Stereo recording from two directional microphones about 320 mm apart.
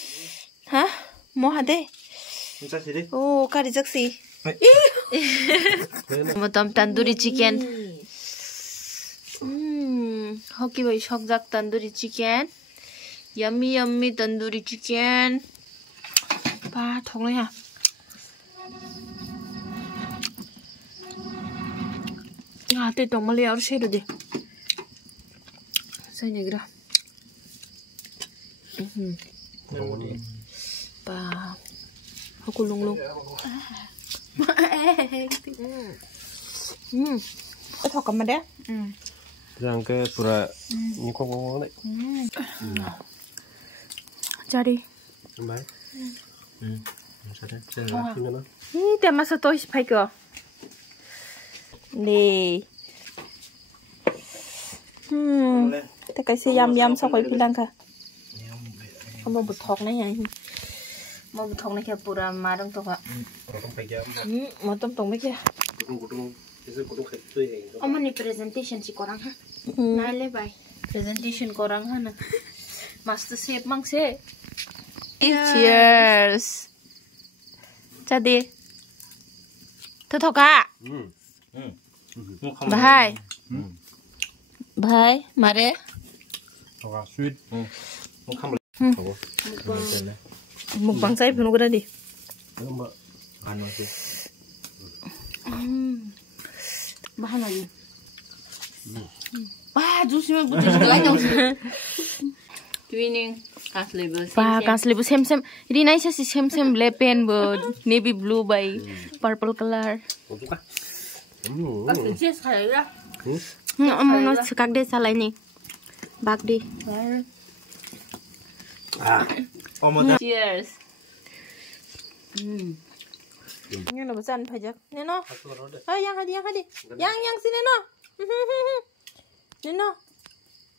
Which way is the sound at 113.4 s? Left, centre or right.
Centre.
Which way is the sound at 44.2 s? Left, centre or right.
Centre.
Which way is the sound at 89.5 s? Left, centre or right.
Centre.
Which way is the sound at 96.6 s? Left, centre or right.
Centre.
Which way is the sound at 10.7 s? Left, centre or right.
Centre.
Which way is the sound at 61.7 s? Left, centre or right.
Centre.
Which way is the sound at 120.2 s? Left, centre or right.
Centre.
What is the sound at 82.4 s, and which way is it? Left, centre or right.
Speech, centre.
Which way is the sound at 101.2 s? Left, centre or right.
Centre.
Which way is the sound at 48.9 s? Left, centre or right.
Centre.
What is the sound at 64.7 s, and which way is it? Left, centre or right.
Speech, centre.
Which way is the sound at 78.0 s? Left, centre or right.
Centre.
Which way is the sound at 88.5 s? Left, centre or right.
Centre.